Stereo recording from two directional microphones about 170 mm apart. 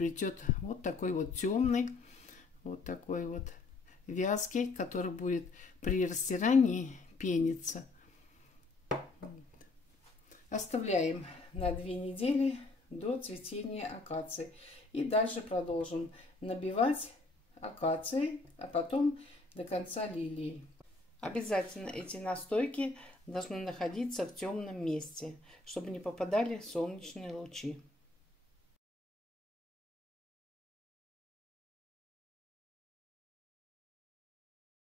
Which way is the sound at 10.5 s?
40° left (ahead or behind).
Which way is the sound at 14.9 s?
40° left (ahead or behind).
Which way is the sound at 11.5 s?
35° left (ahead or behind).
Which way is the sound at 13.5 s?
40° left (ahead or behind).